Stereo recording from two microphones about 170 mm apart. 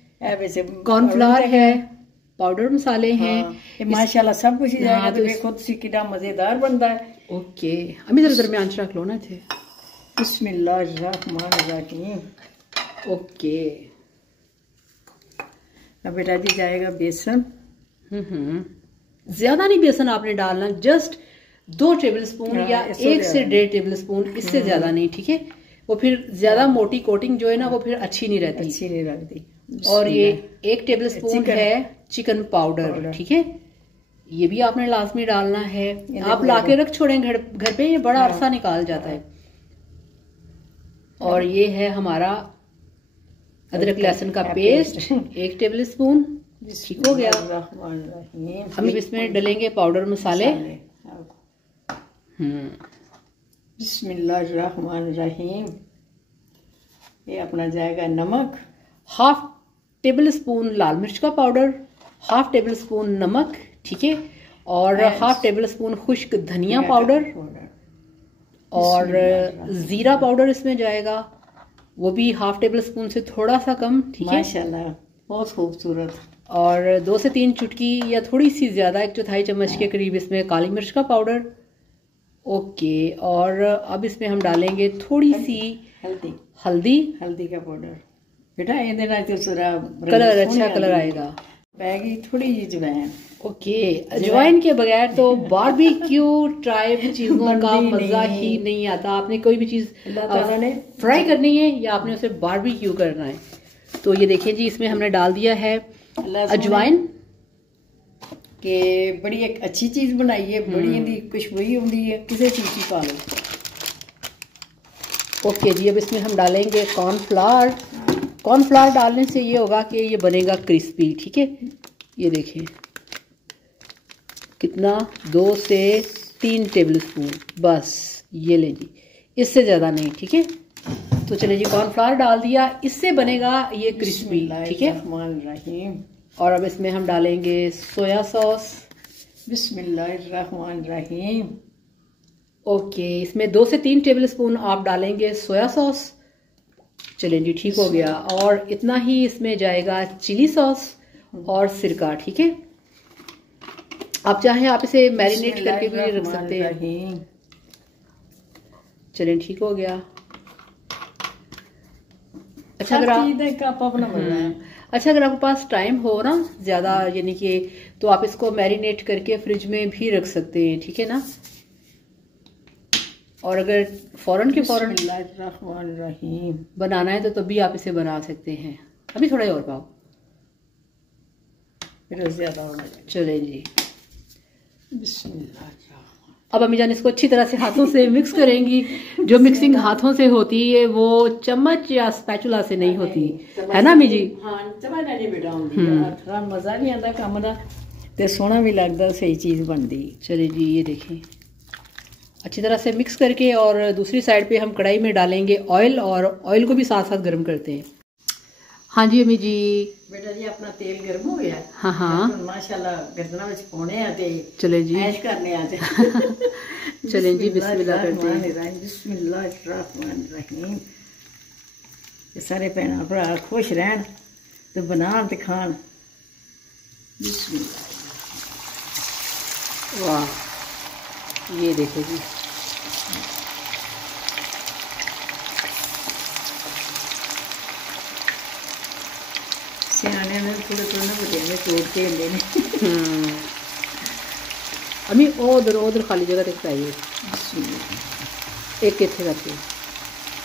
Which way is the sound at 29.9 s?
10° left (ahead or behind).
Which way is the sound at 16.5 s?
75° left (ahead or behind).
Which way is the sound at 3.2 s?
55° left (ahead or behind).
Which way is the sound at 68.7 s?
5° left (ahead or behind).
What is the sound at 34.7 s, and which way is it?
A woman's voice, 5° left (ahead or behind).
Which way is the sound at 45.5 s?
10° left (ahead or behind).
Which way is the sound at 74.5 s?
45° left (ahead or behind).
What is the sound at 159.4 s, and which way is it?
A woman's voice, 10° left (ahead or behind).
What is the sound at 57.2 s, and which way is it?
Speech, 40° left (ahead or behind).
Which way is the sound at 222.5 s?
55° left (ahead or behind).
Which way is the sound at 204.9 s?
Centre (ahead or behind).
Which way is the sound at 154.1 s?
15° left (ahead or behind).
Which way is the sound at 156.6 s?
55° left (ahead or behind).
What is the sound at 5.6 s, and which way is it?
A woman's voice, 65° left (ahead or behind).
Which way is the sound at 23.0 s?
15° left (ahead or behind).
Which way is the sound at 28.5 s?
60° left (ahead or behind).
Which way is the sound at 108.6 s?
50° left (ahead or behind).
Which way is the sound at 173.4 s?
10° left (ahead or behind).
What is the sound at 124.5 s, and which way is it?
A woman's voice, 5° left (ahead or behind).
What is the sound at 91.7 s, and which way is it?
Speech, 50° left (ahead or behind).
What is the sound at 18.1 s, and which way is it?
A woman's voice, 5° left (ahead or behind).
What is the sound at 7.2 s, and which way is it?
A woman's voice, 10° left (ahead or behind).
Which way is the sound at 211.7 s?
5° left (ahead or behind).